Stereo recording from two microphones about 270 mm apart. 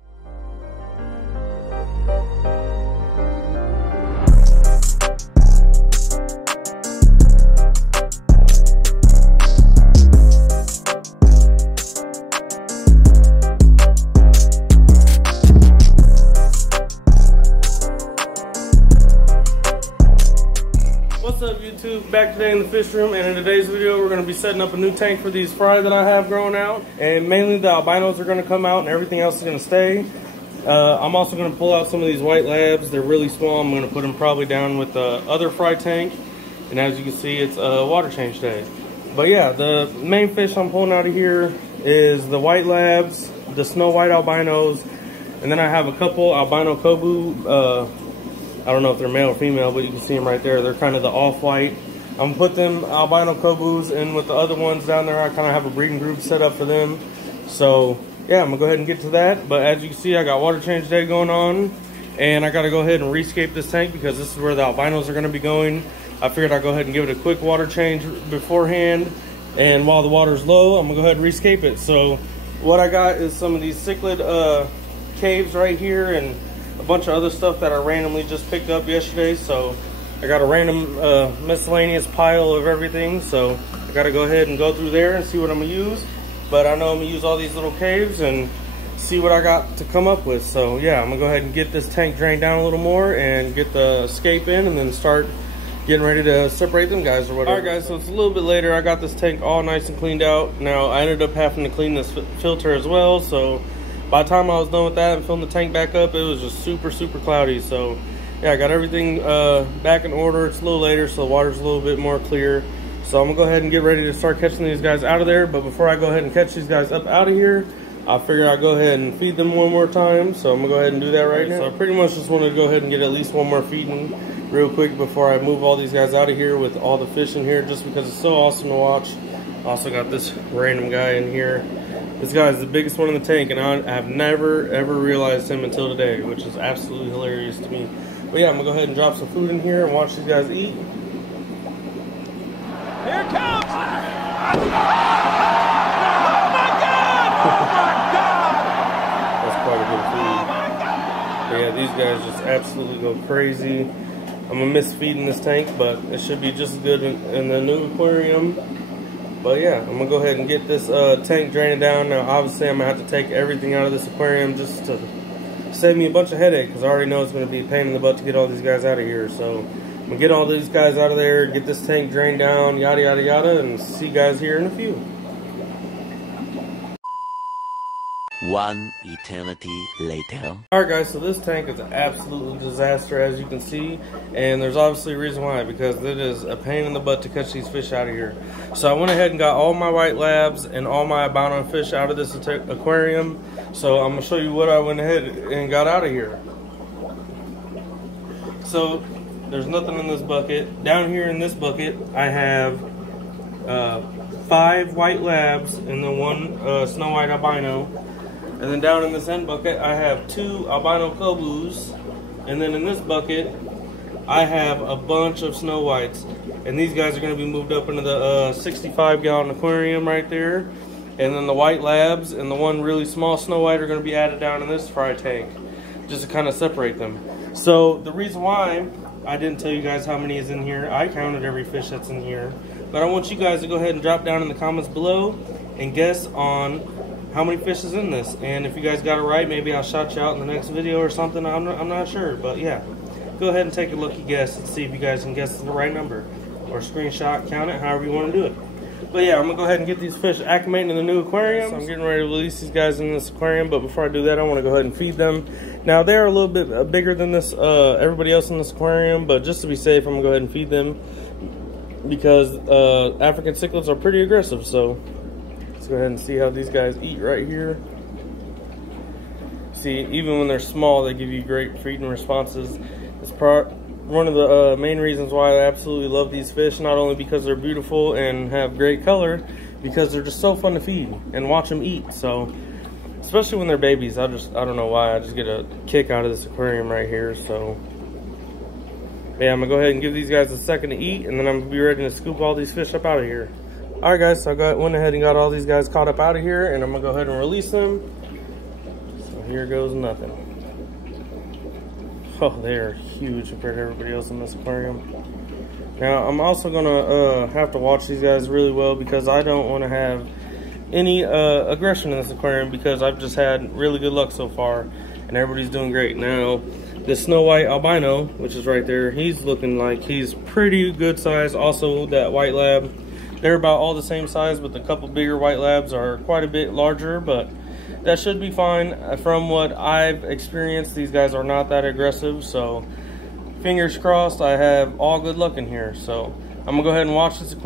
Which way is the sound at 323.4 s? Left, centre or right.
Centre.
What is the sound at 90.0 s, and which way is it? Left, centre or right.
A man's voice, centre.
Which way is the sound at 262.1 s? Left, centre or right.
Left.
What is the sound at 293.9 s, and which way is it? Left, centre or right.
Speech, centre.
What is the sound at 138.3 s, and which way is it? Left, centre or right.
Speech, centre.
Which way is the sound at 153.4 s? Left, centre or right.
Centre.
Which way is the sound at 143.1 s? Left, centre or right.
Centre.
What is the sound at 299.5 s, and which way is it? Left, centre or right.
Speech, centre.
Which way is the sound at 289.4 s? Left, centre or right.
Centre.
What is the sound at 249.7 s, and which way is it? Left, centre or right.
A man's voice, centre.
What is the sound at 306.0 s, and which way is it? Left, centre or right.
Speech, centre.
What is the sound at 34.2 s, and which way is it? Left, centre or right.
Speech, centre.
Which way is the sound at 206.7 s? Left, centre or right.
Centre.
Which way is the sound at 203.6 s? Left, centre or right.
Centre.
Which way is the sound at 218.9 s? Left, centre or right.
Centre.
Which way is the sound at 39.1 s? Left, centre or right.
Centre.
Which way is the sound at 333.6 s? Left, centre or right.
Centre.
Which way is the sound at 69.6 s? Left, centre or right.
Centre.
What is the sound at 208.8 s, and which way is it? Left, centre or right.
Speech, centre.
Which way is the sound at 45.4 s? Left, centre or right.
Centre.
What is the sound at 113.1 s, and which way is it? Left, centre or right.
Speech, centre.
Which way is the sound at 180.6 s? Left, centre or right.
Centre.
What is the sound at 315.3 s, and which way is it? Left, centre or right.
Speech, centre.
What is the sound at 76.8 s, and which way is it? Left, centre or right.
A man's voice, centre.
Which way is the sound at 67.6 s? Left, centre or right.
Centre.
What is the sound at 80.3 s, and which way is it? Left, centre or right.
Speech, centre.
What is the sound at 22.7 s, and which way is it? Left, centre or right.
A man's voice, centre.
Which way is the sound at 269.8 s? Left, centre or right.
Centre.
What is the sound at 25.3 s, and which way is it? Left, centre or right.
A man's voice, centre.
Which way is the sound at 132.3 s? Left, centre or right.
Centre.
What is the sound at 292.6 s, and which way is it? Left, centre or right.
Speech, centre.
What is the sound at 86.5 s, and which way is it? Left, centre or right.
A man's voice, centre.